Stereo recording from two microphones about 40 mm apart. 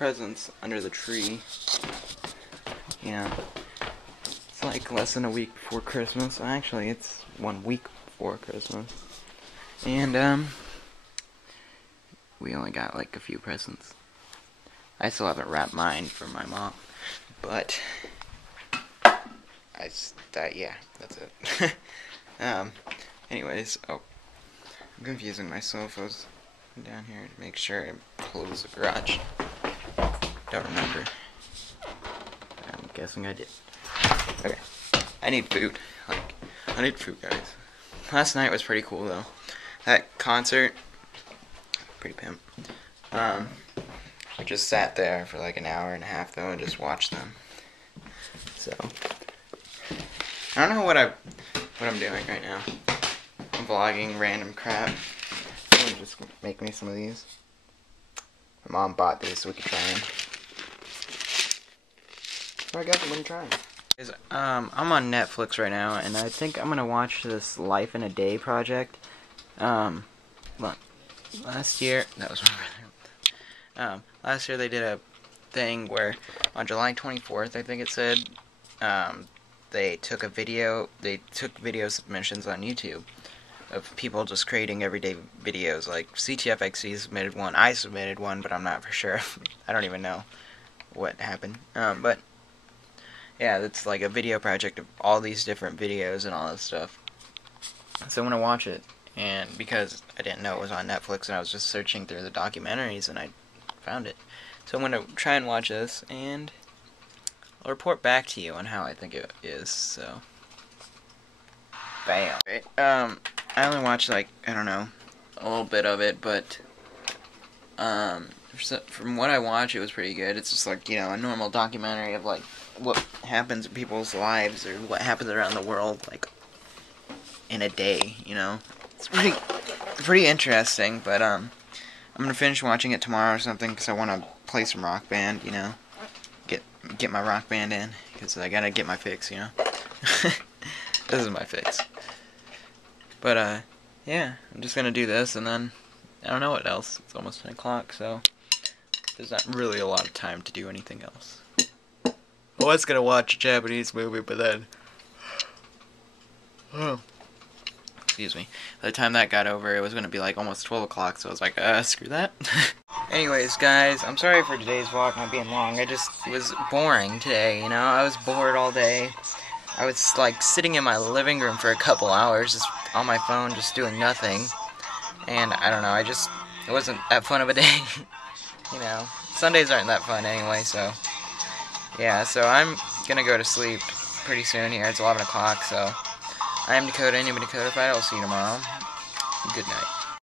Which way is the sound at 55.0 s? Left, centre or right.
Right.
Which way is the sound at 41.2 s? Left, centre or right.
Centre.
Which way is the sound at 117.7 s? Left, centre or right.
Centre.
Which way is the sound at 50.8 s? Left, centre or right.
Centre.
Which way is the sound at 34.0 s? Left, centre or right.
Left.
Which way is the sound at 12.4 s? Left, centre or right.
Centre.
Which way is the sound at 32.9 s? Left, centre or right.
Left.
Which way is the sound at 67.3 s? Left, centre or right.
Right.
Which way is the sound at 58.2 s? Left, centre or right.
Centre.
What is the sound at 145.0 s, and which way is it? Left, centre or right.
Speech, centre.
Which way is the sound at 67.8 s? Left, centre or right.
Right.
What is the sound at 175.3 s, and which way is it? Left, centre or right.
A man's voice, centre.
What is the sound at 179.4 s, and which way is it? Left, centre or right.
Speech, centre.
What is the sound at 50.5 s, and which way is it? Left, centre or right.
Speech, centre.